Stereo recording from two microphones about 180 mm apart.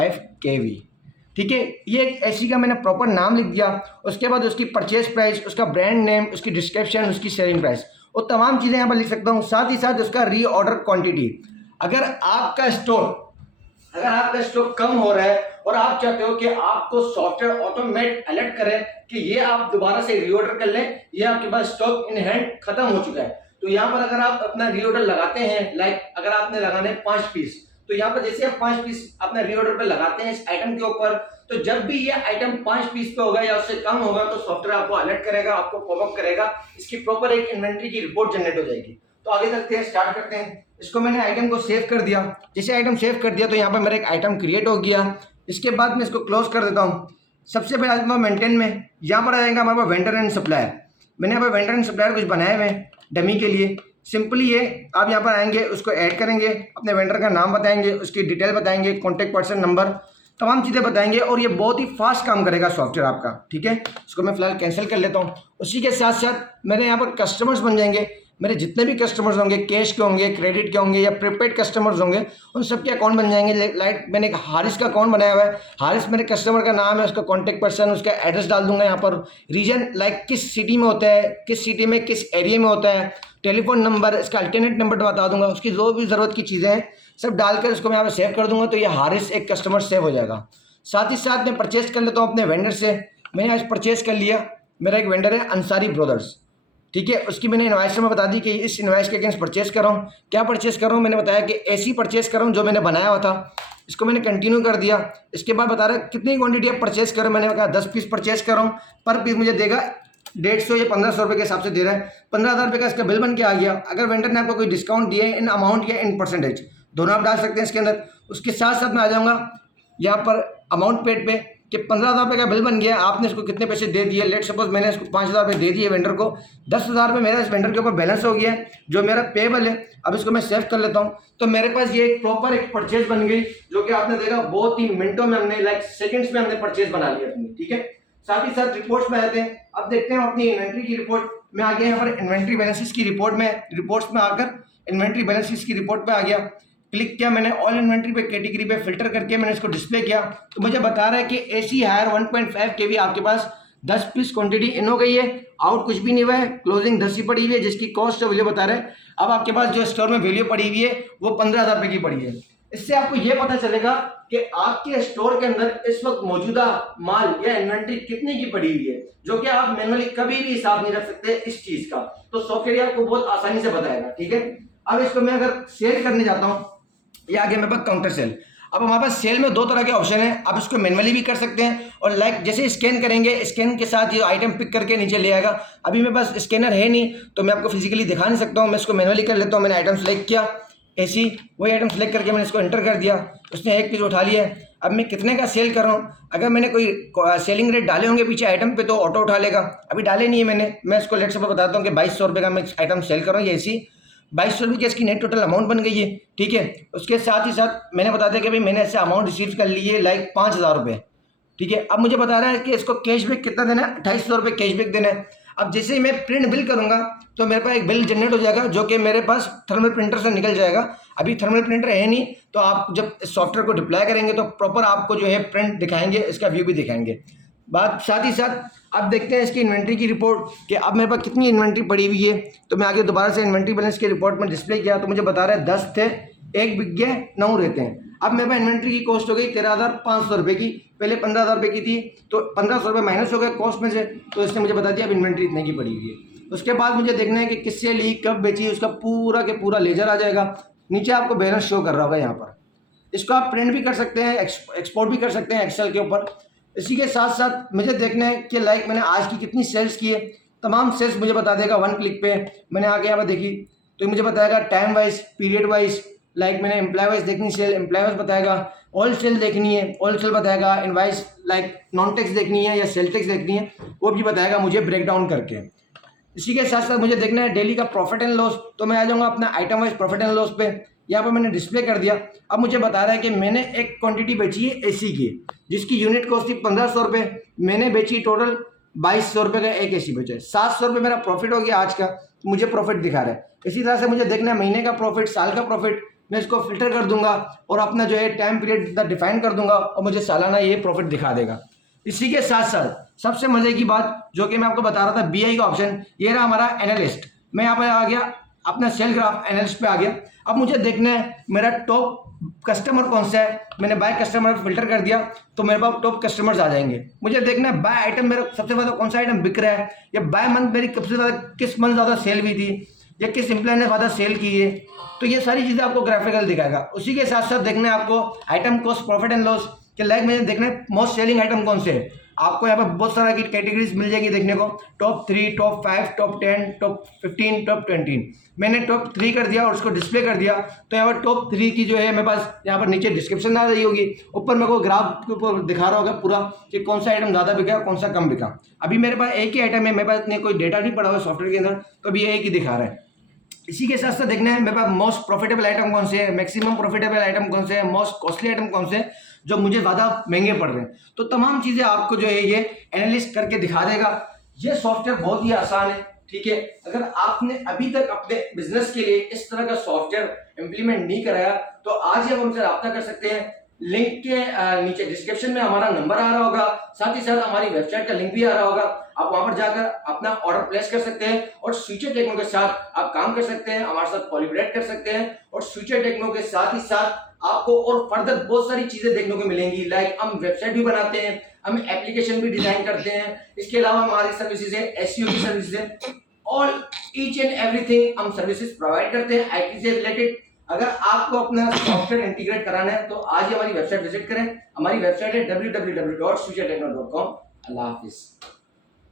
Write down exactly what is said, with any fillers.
Five के we. ठीक है, ये एक एसी का मैंने प्रॉपर नाम लिख दिया, उसके बाद उसकी परचेज प्राइस, उसका ब्रांड नेम, उसकी डिस्क्रिप्शन, उसकी सेलिंग प्राइस और तमाम चीज़ें यहाँ पर लिख सकता हूँ। साथ ही साथ उसका री ऑर्डर क्वान्टिटी। अगर आपका स्टोर अगर आपका स्टॉक कम हो रहा है और आप चाहते हो कि आपको सॉफ्टवेयर ऑटोमेट अलर्ट करे कि ये आप दोबारा से रीऑर्डर कर लें, ये आपके पास स्टॉक इन हैंड खत्म हो चुका है, तो यहाँ पर अगर आप अपना रीऑर्डर लगाते हैं, लाइक अगर आपने लगाने पांच पीस, तो यहाँ पर जैसे आप पांच पीस अपने रीऑर्डर पे लगाते हैं इस आइटम के ऊपर, तो जब भी ये आइटम पांच पीस पे होगा या उससे कम होगा तो सॉफ्टवेयर आपको अलर्ट करेगा, आपको पॉपअप करेगा, इसकी प्रॉपर एक इन्वेंट्री की रिपोर्ट जनरेट हो जाएगी। तो आगे चलते हैं, स्टार्ट करते हैं। इसको मैंने आइटम को सेव कर दिया, जैसे आइटम सेव कर दिया तो यहाँ पर मेरा एक आइटम क्रिएट हो गया। इसके बाद मैं इसको क्लोज कर देता हूँ। सबसे पहले आता हूँ मेंटेन में, यहाँ पर आ जाएगा हमारे पास वेंडर एंड सप्लायर। मैंने यहाँ पर वेंडर एंड सप्लायर कुछ बनाए हुए हैं डमी के लिए। सिंपली ये आप यहाँ पर आएंगे, उसको ऐड करेंगे, अपने वेंडर का नाम बताएंगे, उसकी डिटेल बताएंगे, कॉन्टैक्ट पर्सन नंबर, तमाम चीज़ें बताएंगे और ये बहुत ही फास्ट काम करेगा सॉफ्टवेयर आपका। ठीक है, इसको मैं फिलहाल कैंसिल कर लेता हूँ। उसी के साथ साथ मेरे यहाँ पर कस्टमर्स बन जाएंगे। मेरे जितने भी कस्टमर्स होंगे, कैश के होंगे, क्रेडिट के होंगे या प्रीपेड कस्टमर्स होंगे, उन सब के अकाउंट बन जाएंगे। लाइक मैंने एक हारिस का अकाउंट बनाया हुआ है, हारिस मेरे कस्टमर का नाम है, उसका कॉन्टैक्ट पर्सन, उसका एड्रेस डाल दूंगा यहाँ पर, रीजन लाइक किस सिटी में होता है, किस सिटी में किस एरिया में होता है, टेलीफोन नंबर, इसका अल्टरनेट नंबर बता दूंगा, उसकी जो भी ज़रूरत की चीज़ें हैं सब डालकर इसको मैं यहाँ पर सेव कर दूंगा। तो ये हारिस एक कस्टमर सेव हो जाएगा। साथ ही साथ मैं परचेज कर लेता हूँ अपने वेंडर से। मैंने आज परचेज कर लिया, मेरा एक वेंडर है अंसारी ब्रदर्स। ठीक है, उसकी मैंने इनवाइस में बता दी कि इस इनवाइस के अगेंस्ट परचेज कर रहा हूँ। क्या परचेज कर रहा हूँ, मैंने बताया कि ऐसी परचेज कर रहा हूँ जो मैंने बनाया हुआ था। इसको मैंने कंटिन्यू कर दिया। इसके बाद बता रहा है कितनी क्वांटिटी आप परचेज करो, मैंने कहा दस पीस परचेज कर रहा हूँ, पर पीस मुझे देगा डेढ़ सौ या पंद्रह सौ रुपये के हिसाब से दे रहा है। पंद्रह हज़ार रुपये का इसका बिल बन के आ गया। अगर वेंडर ने आपको कोई डिस्काउंट दिया है इन अमाउंट या इन परसेंटेज, दोनों आप डाल सकते हैं इसके अंदर। उसके साथ साथ मैं आ जाऊँगा यहाँ पर अमाउंट पेड पे कि पंद्रह हज़ार रुपये का बिल बन गया, आपने इसको कितने पैसे दे दिए। लेट सपोज मैंने इसको पाँच हज़ार रुपये दे दिए वेंडर को, दस हज़ार रुपये मेरा इस वेंडर के ऊपर बैलेंस हो गया है जो मेरा पेबल है। अब इसको मैं सेव कर लेता हूँ। तो मेरे पास ये एक प्रॉपर एक परचेज बन गई जो कि आपने देखा बहुत ही मिनटों में हमने लाइक सेकंड्स में हमने परचेज बना लिया अपनी। ठीक है, साथ ही साथ रिपोर्ट्स में आते हैं। अब देखते हैं अपनी इन्वेंट्री की रिपोर्ट में आ गया। यहाँ पर इन्वेंट्री बैलेंसेस की रिपोर्ट में रिपोर्ट्स में आकर इन्वेंट्री बैलेंसेस की रिपोर्ट पे आ गया। क्लिक किया मैंने, ऑल इन्वेंट्री पे कैटेगरी पे फिल्टर करके मैंने इसको डिस्प्ले किया तो मुझे बता रहा है कि AC higher one point five KV आपके पास दस पीस क्वांटिटी इन हो गई है, आउट कुछ भी नहीं हुआ है, क्लोजिंग दस ही पड़ी हुई है, जिसकी कॉस्ट वैल्यू बता रहा है। अब आपके पास जो स्टोर में वैल्यू पड़ी हुई है वो पंद्रह हज़ार रुपये की पड़ी है। इससे आपको ये पता चलेगा कि आपके स्टोर के अंदर इस वक्त मौजूदा माल या इन्वेंट्री कितने की पड़ी हुई है, जो कि आप मैनुअली कभी भी हिसाब नहीं रख सकते इस चीज का। तो सॉफ्टवेयर आपको बहुत आसानी से बताएगा। ठीक है, अब इसको मैं अगर सेल करने जाता हूँ, ये आगे मेरे पास काउंटर सेल। अब हमारे पास सेल में दो तरह के ऑप्शन हैं, आप इसको मैनुअली भी कर सकते हैं और लाइक जैसे स्कैन करेंगे, स्कैन के साथ ये आइटम पिक करके नीचे ले आएगा। अभी मेरे पास स्कैनर है नहीं तो मैं आपको फिजिकली दिखा नहीं सकता हूँ, मैं इसको मैनुअली कर लेता हूँ। मैंने आइटम सेलेक्ट किया, ऐसी वही आइटम सेलेक्ट करके मैंने इसको एंटर कर दिया, उसने एक पीस उठा लिया है। अब मैं कितने का सेल कर रहा हूँ, अगर मैंने कोई सेलिंग रेट डाले होंगे पीछे आइटम पे तो ऑटो उठा लेगा, अभी डाले नहीं है मैंने। मैं इसको लेट से बताता हूँ कि बाईस सौ रुपये का मैं आइटम सेल कर रहा हूँ, ये ऐसी बाईस सौ रुपये की इसकी नेट टोटल अमाउंट बन गई है। ठीक है, उसके साथ ही साथ मैंने बता दिया कि भाई मैंने ऐसे अमाउंट रिसीव कर ली है लाइक पाँच हज़ार रुपये। ठीक है। अब मुझे बता रहा है कि इसको कैशबैक कितना देना है, अट्ठाईस सौ रुपये कैशबैक देना है। अब जैसे ही मैं प्रिंट बिल करूंगा तो मेरे पास एक बिल जनरेट हो जाएगा जो कि मेरे पास थर्मल प्रिंटर से निकल जाएगा। अभी थर्मल प्रिंटर है नहीं, तो आप जब सॉफ्टवेयर को डिप्लॉय करेंगे तो प्रॉपर आपको जो है प्रिंट दिखाएंगे, इसका व्यू भी दिखाएंगे। बात साथ ही साथ अब देखते हैं इसकी इन्वेंट्री की रिपोर्ट कि अब मेरे पास कितनी इन्वेंट्री पड़ी हुई है। तो मैं आगे दोबारा से इन्वेंट्री बैलेंस की रिपोर्ट में डिस्प्ले किया तो मुझे बता रहा है दस थे, एक बिक गए, नौ रहते हैं। अब मेरे पास इन्वेंट्री की कॉस्ट हो गई तेरह हज़ार पाँच सौ रुपये की, पहले पंद्रह हज़ार रुपये की थी, तो पंद्रह सौ रुपये माइनस हो गए कॉस्ट में से, तो इसने मुझे बता दिया अब इन्वेंट्री इतने की पड़ी हुई है। उसके बाद मुझे देखना है कि किससे ली, कब बेची, उसका पूरा के पूरा लेजर आ जाएगा। नीचे आपको बैलेंस शो कर रहा होगा यहाँ पर। इसको आप प्रिंट भी कर सकते हैं, एक्सपोर्ट भी कर सकते हैं एक्सेल के ऊपर। इसी के साथ साथ मुझे देखना है कि लाइक मैंने आज की कितनी सेल्स की है, तमाम सेल्स मुझे बता देगा वन क्लिक पे। मैंने आगे यहाँ पर देखी तो मुझे बताएगा time wise, period wise, like मैंने एम्प्लॉय वाइज देखनी सेल, एम्प्लॉय वाइज बताएगा, ऑल सेल देखनी है, ऑल सेल बताएगा, इनवाइस लाइक नॉन टैक्स देखनी है या सेल टैक्स देखनी है, वो भी बताएगा मुझे ब्रेक डाउन करके। इसी के साथ साथ मुझे देखना है डेली का प्रॉफिट एंड लॉस, तो मैं आ जाऊँगा अपना item wise profit and loss पे। यहाँ पर मैंने डिस्प्ले कर दिया। अब मुझे बता रहा है कि मैंने एक क्वांटिटी बेची है एसी की, जिसकी यूनिट कॉस्ट थी पंद्रह सौ रुपये, मैंने बेची टोटल बाईस सौ रुपये का एक एसी बेचा है, सात सौ रुपये मेरा प्रॉफिट हो गया आज का, तो मुझे प्रॉफिट दिखा रहा है। इसी तरह से मुझे देखना है महीने का प्रॉफिट, साल का प्रॉफिट, मैं इसको फिल्टर कर दूंगा और अपना जो है टाइम पीरियड डिफाइन कर दूंगा और मुझे सालाना ये प्रॉफिट दिखा देगा। इसी के साथ साथ सबसे मजे की बात जो कि मैं आपको बता रहा था, बी आई का ऑप्शन, ये रहा हमारा एनालिस्ट। मैं यहाँ पर आ गया अपना सेल ग्राफ एनालिस्ट पे आ गया। अब मुझे देखना है मेरा टॉप कस्टमर कौन सा है, मैंने बाय कस्टमर फिल्टर कर दिया तो मेरे पास टॉप कस्टमर्स आ जाएंगे। मुझे देखना है बाय आइटम मेरा सबसे ज़्यादा कौन सा आइटम बिक रहा है, या बाय मंथ मेरी सबसे ज़्यादा किस मंथ ज़्यादा सेल हुई थी, या किस एम्प्लॉय ने ज़्यादा सेल की है, तो ये सारी चीज़ें आपको ग्राफिकल दिखाएगा। उसी के साथ साथ देखना है आपको item cost, profit and loss के लाइक मुझे देखना है मोस्ट सेलिंग आइटम कौन से है। आपको यहाँ पर बहुत सारा की कैटेगरीज मिल जाएगी देखने को, top three, top five, top ten, top fifteen, top twenty. मैंने टॉप थ्री कर दिया और उसको डिस्प्ले कर दिया, तो यहाँ पर टॉप थ्री की जो है मेरे पास यहाँ पर नीचे डिस्क्रिप्शन आ रही होगी, ऊपर मेरे को ग्राफ के ऊपर दिखा रहा होगा पूरा कि कौन सा आइटम ज़्यादा बिका, कौन सा कम बिका। अभी मेरे पास एक ही आइटम है, मेरे पास इतने कोई डेटा नहीं पड़ा हुआ सॉफ्टवेयर के अंदर, तो अभी एक ही दिखा रहा है। इसी के साथ साथ देखना है मेरे पास मोस्ट प्रॉफिटेबल आइटम कौन से है, मैक्सिमम प्रॉफिटेबल आइटम कौन से है, मोस्ट कॉस्टली आइटम कौन से है जो मुझे ज़्यादा महंगे पड़ रहे हैं। तो तमाम चीज़ें आपको जो है ये एनालिस्ट करके दिखा देगा। ये सॉफ्टवेयर बहुत ही आसान है, ठीक है। अगर आपने अभी तक अपने बिजनेस के लिए इस तरह का सॉफ्टवेयर इंप्लीमेंट नहीं कराया तो आज ही आप हमसे रब्ता कर सकते हैं। लिंक के नीचे डिस्क्रिप्शन में हमारा नंबर आ रहा होगा, साथ ही साथ हमारी वेबसाइट का लिंक भी आ रहा होगा। आप वहां पर जाकर अपना ऑर्डर प्लेस कर सकते हैं और फ्यूचर टेक्नो के साथ आप काम कर सकते हैं, हमारे साथ कोलैबोरेट कर सकते हैं। और फ्यूचर टेक्नो के साथ ही साथ आपको और फर्दर बहुत सारी चीजें देखने को मिलेंगी। लाइक हम वेबसाइट भी बनाते हैं, हम एप्लीकेशन भी डिजाइन करते हैं, इसके अलावा हमारी सर्विसेज है, एसईओ की सर्विसेज है, ऑल ईच एंड एवरीथिंग हम सर्विसेज प्रोवाइड करते हैं आईटी से रिलेटेड। अगर आपको अपना सॉफ्टवेयर इंटीग्रेट कराना है तो आज ही हमारी वेबसाइट विजिट करें। हमारी वेबसाइट है W W W dot future techno dot com. अल्लाह हाफिज।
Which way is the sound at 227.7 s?
40° left (ahead or behind).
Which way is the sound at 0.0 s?
45° left (ahead or behind).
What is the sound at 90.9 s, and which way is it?
A man's voice, 25° left (ahead or behind).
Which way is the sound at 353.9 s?
45° left (ahead or behind).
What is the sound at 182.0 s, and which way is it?
A man's voice, 35° left (ahead or behind).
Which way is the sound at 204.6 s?
30° left (ahead or behind).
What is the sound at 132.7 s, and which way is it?
A man's voice, 15° left (ahead or behind).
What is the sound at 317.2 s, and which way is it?
A man's voice, 45° left (ahead or behind).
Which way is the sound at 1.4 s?
35° left (ahead or behind).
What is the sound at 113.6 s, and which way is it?
A man's voice, 25° left (ahead or behind).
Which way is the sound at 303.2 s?
35° left (ahead or behind).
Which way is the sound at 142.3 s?
50° left (ahead or behind).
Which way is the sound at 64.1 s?
25° left (ahead or behind).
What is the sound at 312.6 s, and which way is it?
A man's voice, 45° left (ahead or behind).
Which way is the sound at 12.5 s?
60° left (ahead or behind).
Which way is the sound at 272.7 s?
20° left (ahead or behind).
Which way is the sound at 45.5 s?
25° left (ahead or behind).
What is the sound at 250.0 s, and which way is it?
A man's voice, 25° left (ahead or behind).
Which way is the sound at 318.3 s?
45° left (ahead or behind).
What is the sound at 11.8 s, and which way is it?
Speech, 35° left (ahead or behind).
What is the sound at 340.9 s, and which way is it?
A man's voice, 35° left (ahead or behind).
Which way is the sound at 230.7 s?
35° left (ahead or behind).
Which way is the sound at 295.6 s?
25° left (ahead or behind).